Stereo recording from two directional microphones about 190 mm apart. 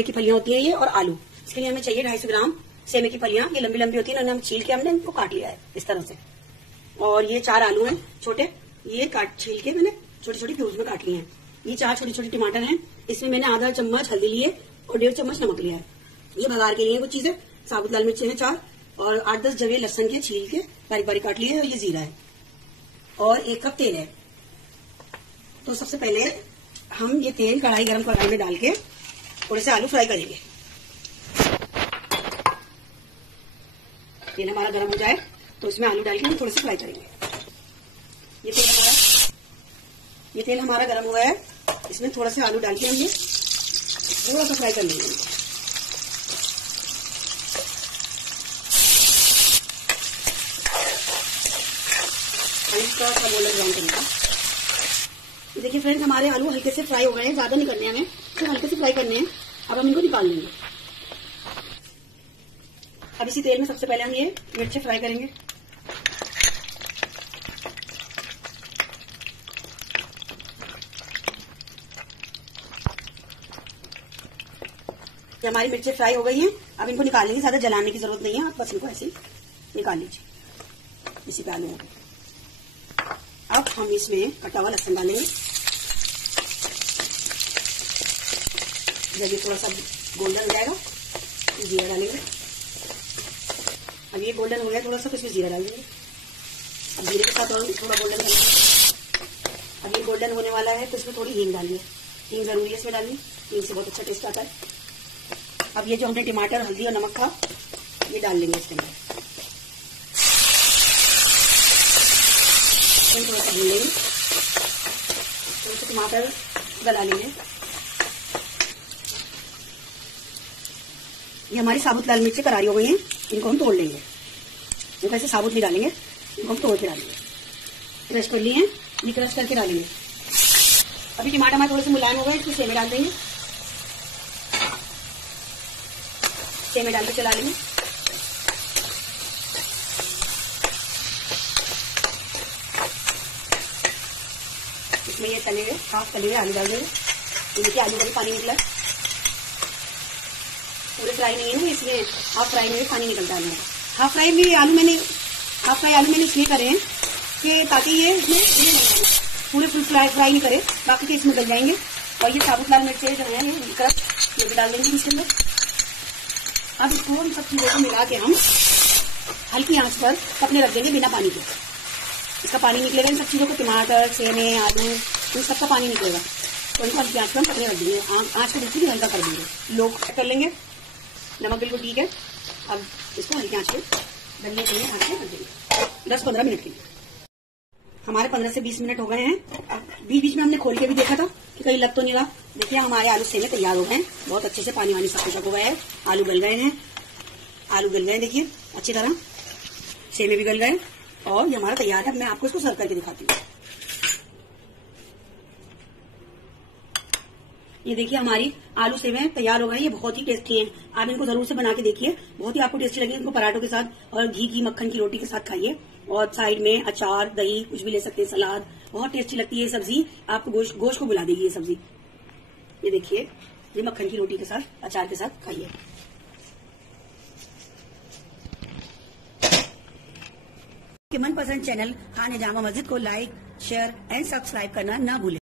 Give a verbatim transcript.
की फलियां होती है ये, और आलू। इसके लिए हमें चाहिए ढाई सौ ग्राम सेमे की फलियां। ये लंबी लंबी होती है, इन्होंने हम छील के हमने इनको काट लिया है इस तरह से। और ये चार आलू हैं छोटे, ये काट छील के मैंने छोटी छोटी क्यूब्स में काट लिए हैं। ये चार छोटे छोटे टमाटर हैं, इसमें मैंने आधा चम्मच हल्दी लिए और डेढ़ चम्मच नमक लिया है। ये बघार के लिए कुछ चीजें, साबुत लाल मिर्ची है चार, और आठ दस जवे लहसन के छील के बारीक बारीक काट लिए है। और ये जीरा है और एक कप तेल है। तो सबसे पहले हम ये तेल कढ़ाई गरम कढ़ाई में डाल के थोड़े से आलू फ्राई करेंगे। तेल हमारा गरम हो जाए तो इसमें आलू डाल के हम थोड़े से फ्राई करेंगे। ये तेल हमारा ये तेल हमारा गरम हुआ है, इसमें थोड़ा सा आलू डाल के हम ये थोड़ा सा फ्राई कर लेंगे। थोड़ा सा गोल्डन ब्राउन करेंगे। तो देखिए फ्रेंड्स, हमारे आलू हल्के से फ्राई हो गए हैं, ज्यादा नहीं करने हमें, तो हल्के से फ्राई करने हैं। अब हम इनको निकाल लेंगे। अब इसी तेल में सबसे पहले हम ये मिर्ची फ्राई करेंगे। हमारी मिर्ची फ्राई हो गई हैं, अब इनको निकाल लेंगे। ज्यादा जलाने की जरूरत नहीं है, आप बस इनको ऐसे ही निकाल लीजिए। इसी पे आलू हो गए। अब हम इसमें कटा हुआ लहसुन डालेंगे। जब ये थोड़ा सा गोल्डन हो जाएगा तो जीरा डालेंगे। अब ये गोल्डन हो गया थोड़ा सा, तो इसमें जीरा डाल देंगे। अब जीरे के साथ और थोड़ा गोल्डन करेंगे। अब ये गोल्डन होने वाला है तो इसमें थोड़ी हींग डालिए। हींग जरूरी है इसमें डालनी, हींग से बहुत अच्छा टेस्ट आता है। अब ये जो हमने टमाटर, हल्दी और नमक था ये डाल लेंगे इसके अंदर। थोड़ा सा भून लेंगे, थोड़ा सा टमाटर गला लेंगे। ये हमारी साबुत लाल मिर्ची करारी हो गई हैं, इनको हम तोड़ लेंगे। इनको ऐसे साबुत नहीं डालेंगे, इनको हम तोड़ के डालेंगे। क्रश कर लिए हैं, ये क्रश करके डालेंगे। अभी टमाटर हमारे थोड़े से मुलायम हो गए, इसको सेमे डाल देंगे। सेमे डाल के चला लेंगे। इसमें ये तले हुए हाफ तले हुए आलू डाल देंगे। देखिए आलू का भी पानी निकला, पूरे फ्राई नहीं है ना, इसमें हाफ फ्राई में भी पानी निकलता है। हाफ फ्राई में आलू मैंने हाफ फ्राई आलू मैंने इसलिए करे हैं कि ताकि ये इसमें पूरे फुल फ्राई फ्राई नहीं करे, बाकी के इसमें गल जाएंगे। और ये साबुत लाल मिर्च जो है ये क्रश ये भी डाल देंगे इसके अंदर। अब इसको हम सब चीजों को मिला के हम हल्की आंच पर पकने रख देंगे बिना पानी के। इसका पानी निकलेगा इन सब चीजों को, टमाटर, सेमे, आलू, इन सबका पानी निकलेगा। तो इनको हल्की आंच पर हम पकने रख देंगे। आंच को बिल्कुल हल्का कर देंगे, लो कर लेंगे। नमक बिल्कुल ठीक है। अब इसको हल्की आंच पे गलने के लिए आंच पे रख देंगे दस पंद्रह मिनट के लिए। हमारे पंद्रह से बीस मिनट हो गए हैं। बीच बीच में हमने खोल के भी देखा था कि कहीं लग तो नहीं रहा। देखिए हमारे आलू सेमे तैयार हो गए हैं, बहुत अच्छे से पानी वानी सब कुछ हो गया है। आलू गल गए हैं, आलू गल गए देखिए अच्छी तरह, सेमे भी गल गए और ये हमारा तैयार है। मैं आपको इसको सर्व करके दिखाती हूँ। ये देखिए हमारी आलू सेवे तैयार हो गए। ये बहुत ही टेस्टी हैं, आप इनको जरूर से बना के देखिए, बहुत ही आपको टेस्टी लगेगी। इनको पराठों के साथ और घी की मक्खन की रोटी के साथ खाइए, और साइड में अचार, दही कुछ भी ले सकते हैं, सलाद। बहुत टेस्टी लगती है ये सब्जी, आपको गोश्त गोश्त को बुला देगी ये सब्जी। ये देखिए ये मक्खन की रोटी के साथ अचार के साथ खाइए। मनपसंद चैनल खाने जामा मस्जिद को लाइक, शेयर एंड सब्सक्राइब करना ना भूलें।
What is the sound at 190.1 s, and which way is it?
Speech, 40° right (ahead or behind).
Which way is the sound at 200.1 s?
50° right (ahead or behind).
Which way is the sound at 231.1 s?
55° right (ahead or behind).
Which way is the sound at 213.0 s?
25° right (ahead or behind).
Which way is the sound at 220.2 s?
30° right (ahead or behind).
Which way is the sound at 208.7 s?
30° right (ahead or behind).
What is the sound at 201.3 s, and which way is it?
Speech, 40° right (ahead or behind).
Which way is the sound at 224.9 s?
30° right (ahead or behind).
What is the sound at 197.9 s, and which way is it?
A woman's voice, 40° right (ahead or behind).